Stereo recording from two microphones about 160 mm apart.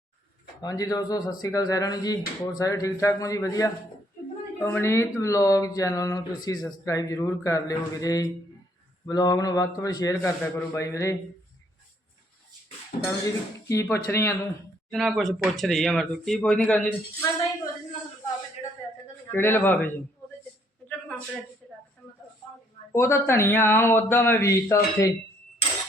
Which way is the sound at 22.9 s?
15° left (ahead or behind).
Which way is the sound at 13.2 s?
20° left (ahead or behind).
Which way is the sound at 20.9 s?
10° left (ahead or behind).